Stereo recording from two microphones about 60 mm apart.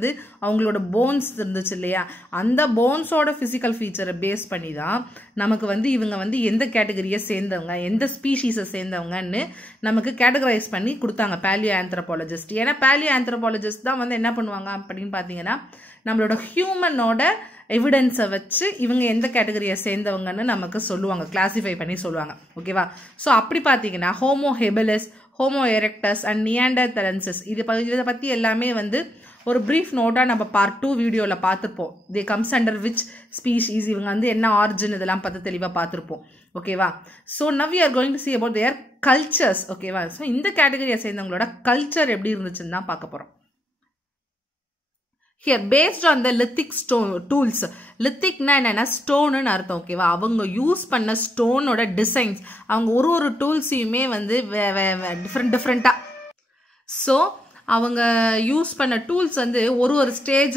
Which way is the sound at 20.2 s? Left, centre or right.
Left.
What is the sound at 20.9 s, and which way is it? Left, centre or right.
Speech, centre.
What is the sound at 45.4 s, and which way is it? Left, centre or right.
A woman's voice, left.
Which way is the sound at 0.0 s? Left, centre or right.
Left.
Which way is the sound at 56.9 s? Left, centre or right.
Centre.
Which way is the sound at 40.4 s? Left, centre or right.
Left.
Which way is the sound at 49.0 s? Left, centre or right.
Centre.